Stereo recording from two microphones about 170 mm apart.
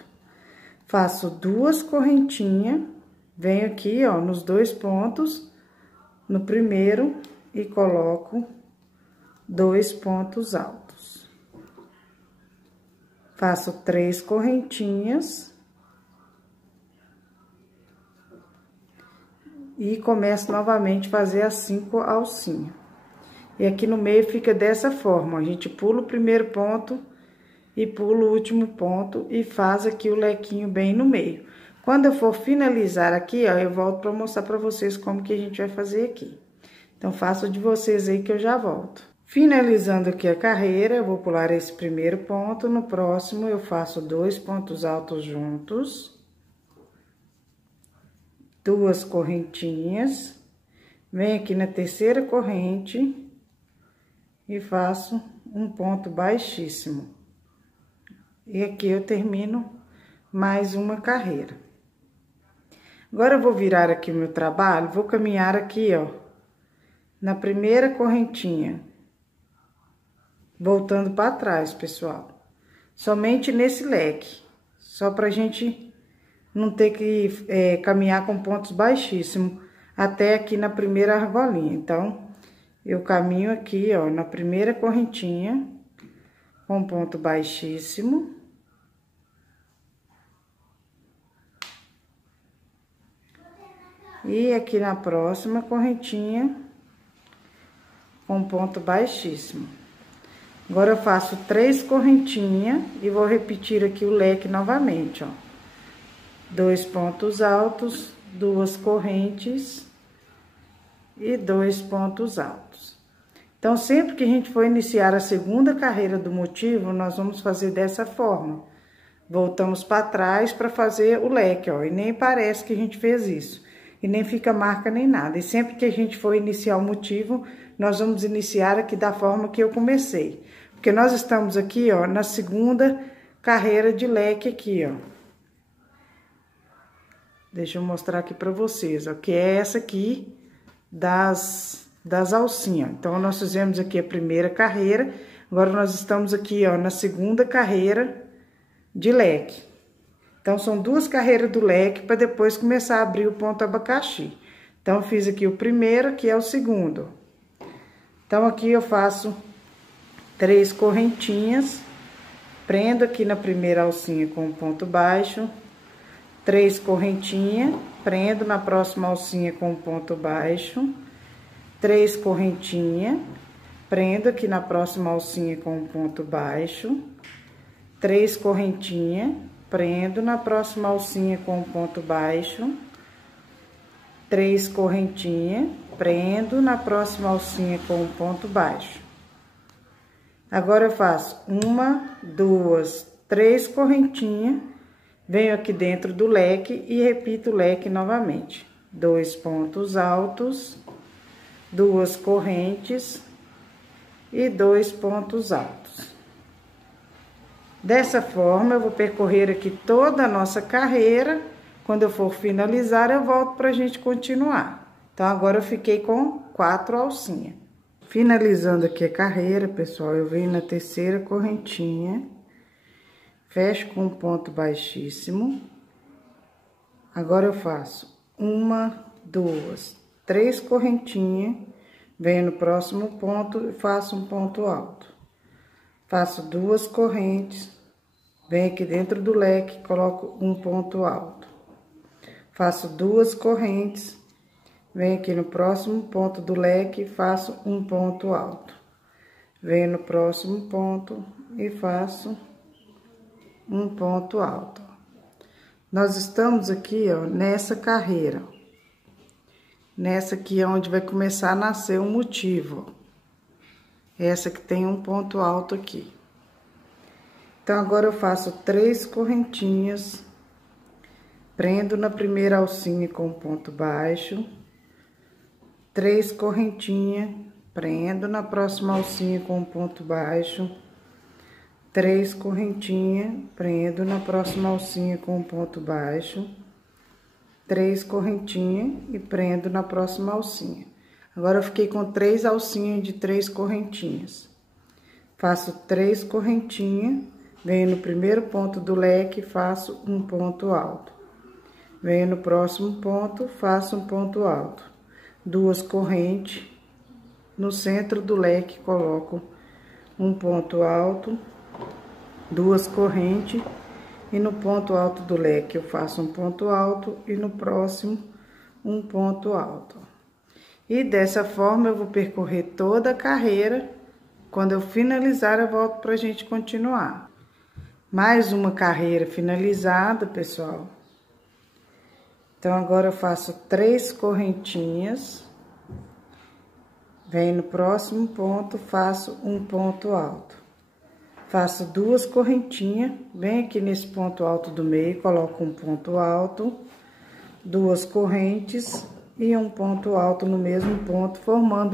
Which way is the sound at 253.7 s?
5° right (ahead or behind).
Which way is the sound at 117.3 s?
10° right (ahead or behind).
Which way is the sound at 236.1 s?
5° right (ahead or behind).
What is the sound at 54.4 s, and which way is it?
Speech, 10° right (ahead or behind).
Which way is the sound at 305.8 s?
5° right (ahead or behind).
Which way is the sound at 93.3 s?
Centre (ahead or behind).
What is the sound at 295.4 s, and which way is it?
A woman's voice, 5° right (ahead or behind).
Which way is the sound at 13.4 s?
15° left (ahead or behind).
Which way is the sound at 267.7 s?
5° right (ahead or behind).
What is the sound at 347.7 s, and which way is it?
Speech, 15° right (ahead or behind).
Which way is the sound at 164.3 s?
5° right (ahead or behind).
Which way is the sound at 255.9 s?
15° right (ahead or behind).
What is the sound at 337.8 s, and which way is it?
Speech, 15° right (ahead or behind).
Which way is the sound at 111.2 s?
5° right (ahead or behind).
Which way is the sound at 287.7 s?
10° right (ahead or behind).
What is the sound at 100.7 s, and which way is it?
A woman's voice, 5° right (ahead or behind).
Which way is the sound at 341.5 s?
15° right (ahead or behind).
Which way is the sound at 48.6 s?
10° right (ahead or behind).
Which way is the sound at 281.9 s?
10° right (ahead or behind).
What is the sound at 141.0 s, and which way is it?
Speech, centre (ahead or behind).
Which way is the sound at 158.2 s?
5° right (ahead or behind).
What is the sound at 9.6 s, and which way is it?
A woman's voice, 15° left (ahead or behind).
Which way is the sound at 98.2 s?
5° right (ahead or behind).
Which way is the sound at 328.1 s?
Centre (ahead or behind).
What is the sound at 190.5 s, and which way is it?
Speech, 5° right (ahead or behind).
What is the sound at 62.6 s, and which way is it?
Speech, 10° right (ahead or behind).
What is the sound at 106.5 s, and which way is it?
Speech, 10° right (ahead or behind).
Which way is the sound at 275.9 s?
10° right (ahead or behind).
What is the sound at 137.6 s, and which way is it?
Speech, centre (ahead or behind).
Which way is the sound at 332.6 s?
15° right (ahead or behind).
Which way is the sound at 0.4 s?
10° left (ahead or behind).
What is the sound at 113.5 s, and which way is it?
Speech, 5° right (ahead or behind).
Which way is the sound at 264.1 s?
Centre (ahead or behind).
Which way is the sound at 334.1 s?
5° right (ahead or behind).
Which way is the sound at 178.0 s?
5° right (ahead or behind).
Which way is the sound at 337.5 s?
5° right (ahead or behind).